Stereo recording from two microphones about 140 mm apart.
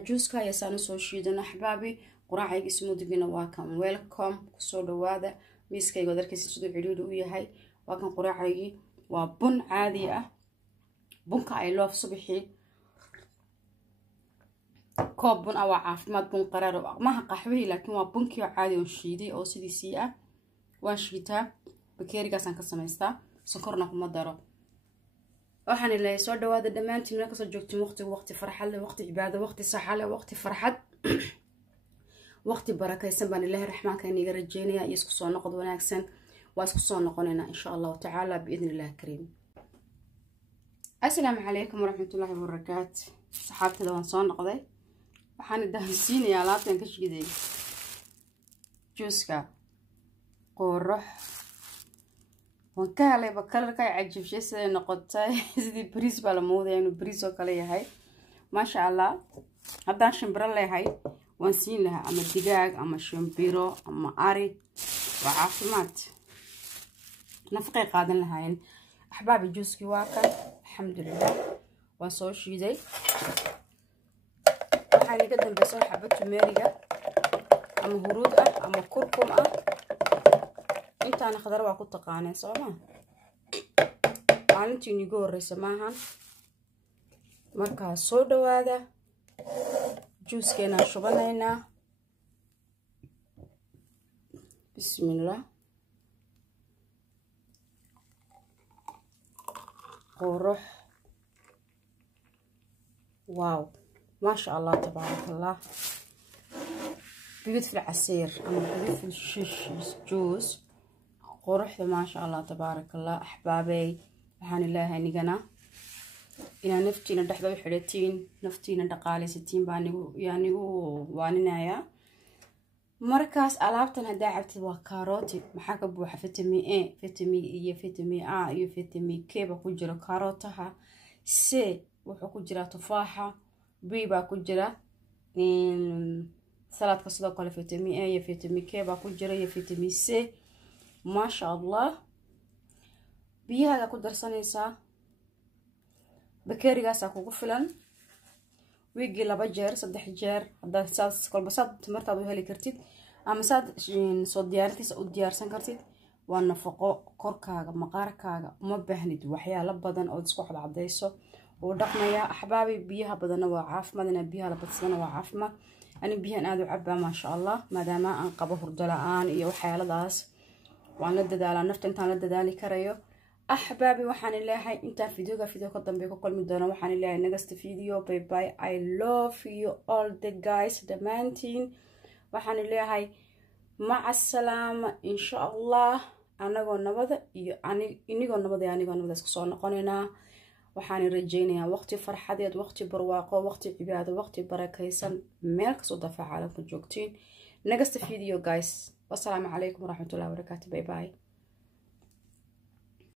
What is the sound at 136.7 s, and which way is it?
Speech, 5° right (ahead or behind).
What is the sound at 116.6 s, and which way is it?
Speech, 10° right (ahead or behind).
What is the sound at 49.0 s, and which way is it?
A woman's voice, 5° right (ahead or behind).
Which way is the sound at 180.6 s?
10° right (ahead or behind).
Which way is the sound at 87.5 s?
10° right (ahead or behind).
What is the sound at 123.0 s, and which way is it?
Speech, 5° right (ahead or behind).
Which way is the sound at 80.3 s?
Centre (ahead or behind).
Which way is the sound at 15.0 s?
10° right (ahead or behind).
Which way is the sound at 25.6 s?
15° right (ahead or behind).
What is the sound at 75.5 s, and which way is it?
Speech, 10° right (ahead or behind).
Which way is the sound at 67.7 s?
15° right (ahead or behind).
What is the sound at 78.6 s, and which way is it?
Speech, 10° right (ahead or behind).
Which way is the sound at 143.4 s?
5° right (ahead or behind).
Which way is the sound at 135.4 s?
10° right (ahead or behind).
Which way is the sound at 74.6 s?
20° right (ahead or behind).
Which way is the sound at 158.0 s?
10° right (ahead or behind).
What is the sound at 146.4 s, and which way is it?
Speech, 10° right (ahead or behind).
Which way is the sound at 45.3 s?
5° right (ahead or behind).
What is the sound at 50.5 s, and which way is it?
A woman's voice, 10° right (ahead or behind).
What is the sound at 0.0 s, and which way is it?
Speech, centre (ahead or behind).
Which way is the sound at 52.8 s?
10° right (ahead or behind).